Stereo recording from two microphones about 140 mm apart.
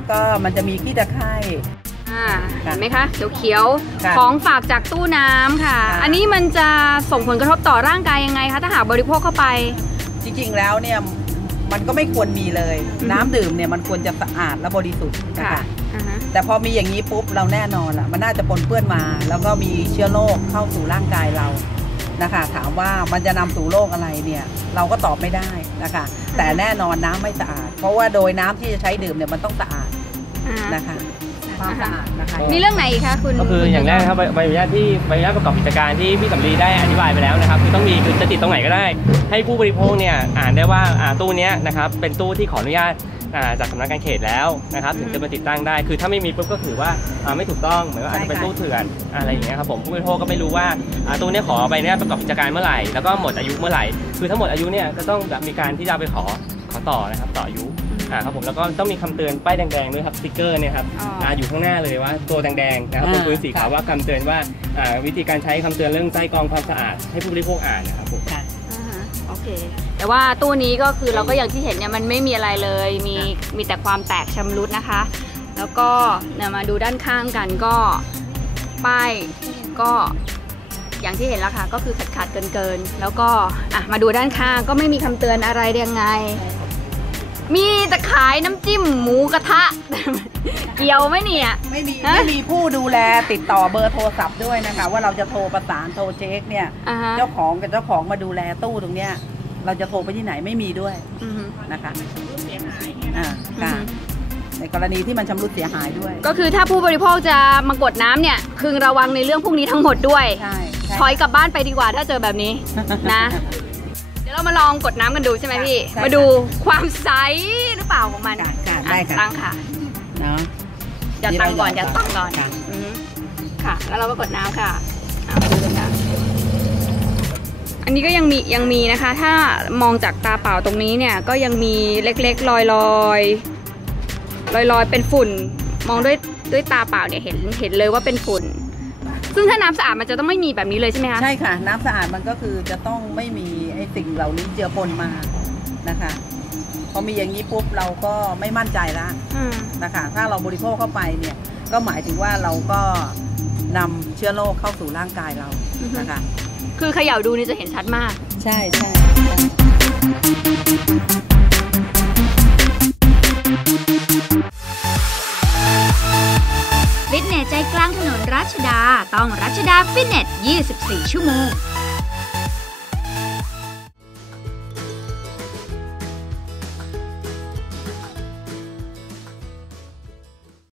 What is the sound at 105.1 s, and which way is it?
Speech, 25° right (ahead or behind).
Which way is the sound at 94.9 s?
10° right (ahead or behind).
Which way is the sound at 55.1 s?
Centre (ahead or behind).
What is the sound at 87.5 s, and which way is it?
Speech, centre (ahead or behind).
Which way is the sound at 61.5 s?
75° left (ahead or behind).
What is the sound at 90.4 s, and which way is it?
Music, 15° right (ahead or behind).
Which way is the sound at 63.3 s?
80° left.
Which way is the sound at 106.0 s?
5° right (ahead or behind).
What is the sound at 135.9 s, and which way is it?
Speech, centre (ahead or behind).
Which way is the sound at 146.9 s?
5° left (ahead or behind).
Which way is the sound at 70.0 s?
5° right (ahead or behind).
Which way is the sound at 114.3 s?
Centre (ahead or behind).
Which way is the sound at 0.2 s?
15° left (ahead or behind).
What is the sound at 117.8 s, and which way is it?
Speech, 20° right (ahead or behind).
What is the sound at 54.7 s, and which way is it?
Speech, 20° left (ahead or behind).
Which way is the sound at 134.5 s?
10° right (ahead or behind).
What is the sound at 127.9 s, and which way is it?
Speech, 5° right (ahead or behind).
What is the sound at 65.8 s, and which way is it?
Speech, 75° left (ahead or behind).